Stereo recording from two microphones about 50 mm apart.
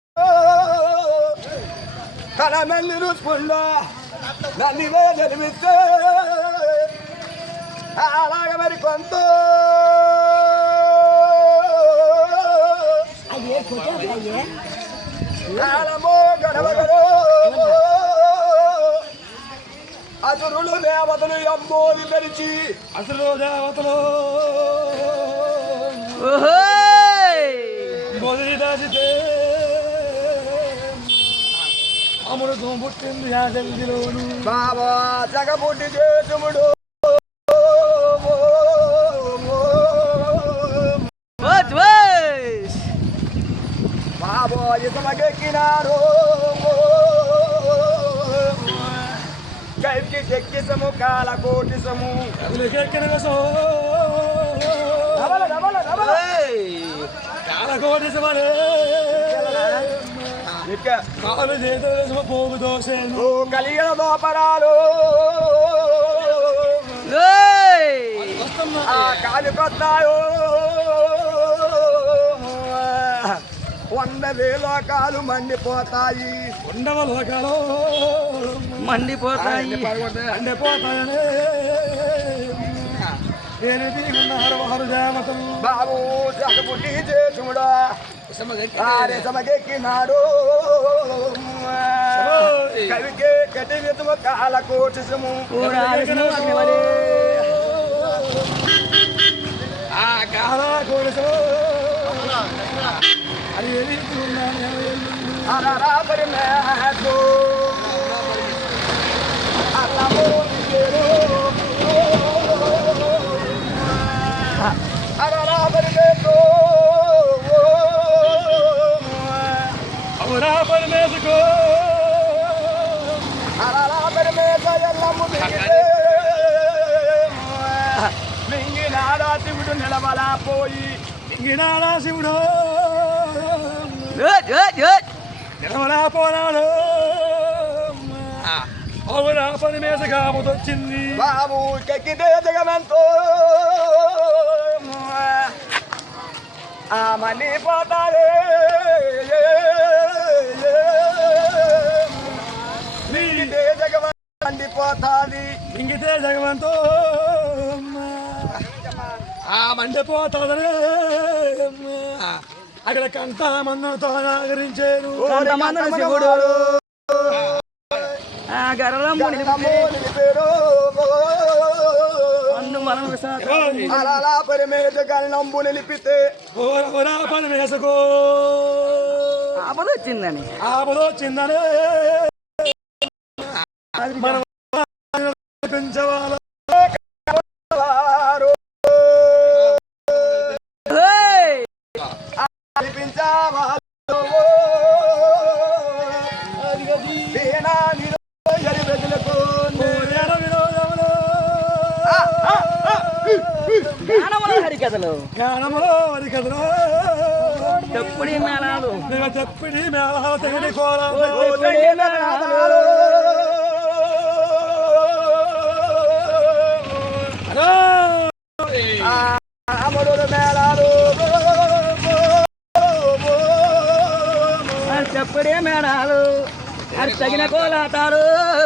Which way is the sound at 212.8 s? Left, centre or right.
Left.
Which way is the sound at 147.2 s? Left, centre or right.
Left.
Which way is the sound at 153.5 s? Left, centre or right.
Left.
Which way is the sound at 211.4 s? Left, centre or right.
Left.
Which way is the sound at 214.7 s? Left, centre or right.
Left.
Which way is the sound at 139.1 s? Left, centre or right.
Left.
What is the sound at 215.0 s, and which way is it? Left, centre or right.
Music, left.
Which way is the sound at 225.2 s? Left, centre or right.
Centre.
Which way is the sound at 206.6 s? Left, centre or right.
Left.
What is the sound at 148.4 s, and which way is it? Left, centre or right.
Music, left.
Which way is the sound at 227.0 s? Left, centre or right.
Left.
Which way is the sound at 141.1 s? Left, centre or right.
Centre.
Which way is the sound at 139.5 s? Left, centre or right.
Centre.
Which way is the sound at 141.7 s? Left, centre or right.
Centre.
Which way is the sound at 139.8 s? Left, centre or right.
Left.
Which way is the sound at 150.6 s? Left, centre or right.
Left.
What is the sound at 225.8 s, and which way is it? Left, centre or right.
Speech, centre.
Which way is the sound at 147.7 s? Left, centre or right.
Left.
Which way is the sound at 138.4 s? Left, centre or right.
Left.